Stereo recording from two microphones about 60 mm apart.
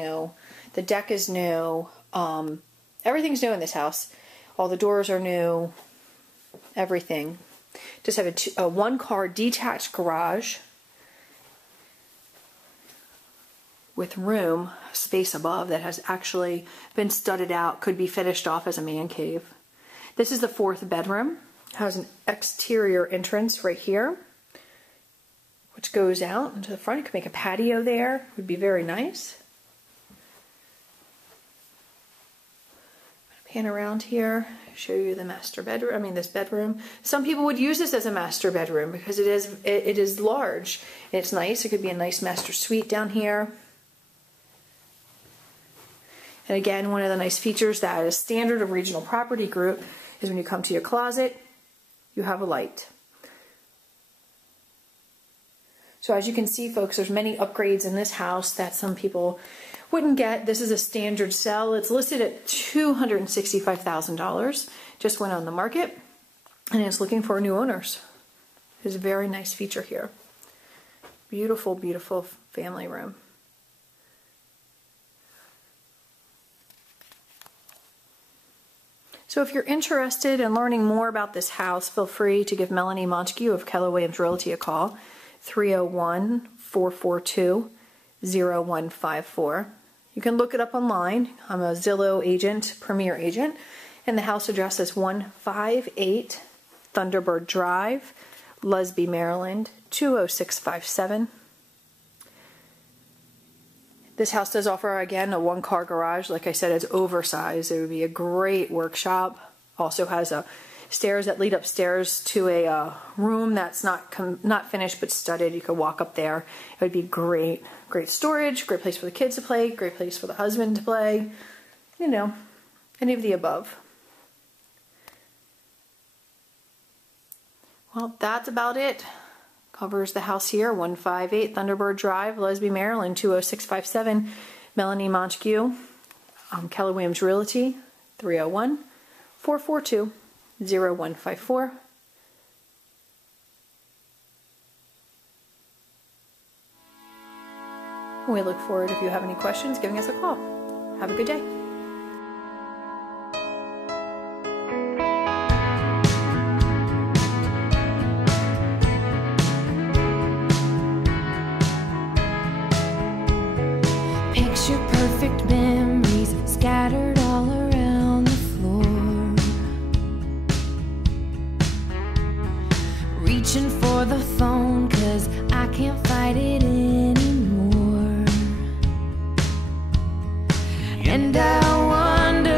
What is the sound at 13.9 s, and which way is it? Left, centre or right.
Speech, centre.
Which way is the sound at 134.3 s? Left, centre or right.
Centre.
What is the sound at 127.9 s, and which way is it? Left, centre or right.
Speech, centre.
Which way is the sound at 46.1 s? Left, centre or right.
Centre.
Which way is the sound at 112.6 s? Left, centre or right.
Centre.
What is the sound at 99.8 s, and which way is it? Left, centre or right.
Speech, centre.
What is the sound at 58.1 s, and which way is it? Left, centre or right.
Speech, centre.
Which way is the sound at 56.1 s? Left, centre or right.
Right.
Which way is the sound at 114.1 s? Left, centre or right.
Centre.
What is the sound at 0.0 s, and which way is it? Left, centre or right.
Speech, centre.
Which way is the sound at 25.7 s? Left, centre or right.
Centre.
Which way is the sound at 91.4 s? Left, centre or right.
Centre.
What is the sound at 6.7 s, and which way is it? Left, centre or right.
Speech, centre.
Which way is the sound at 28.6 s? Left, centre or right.
Centre.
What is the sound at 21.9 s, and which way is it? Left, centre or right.
Speech, left.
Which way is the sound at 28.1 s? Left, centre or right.
Centre.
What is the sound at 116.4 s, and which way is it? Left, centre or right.
Speech, left.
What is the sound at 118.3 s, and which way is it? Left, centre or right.
Speech, centre.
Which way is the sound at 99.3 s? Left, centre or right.
Right.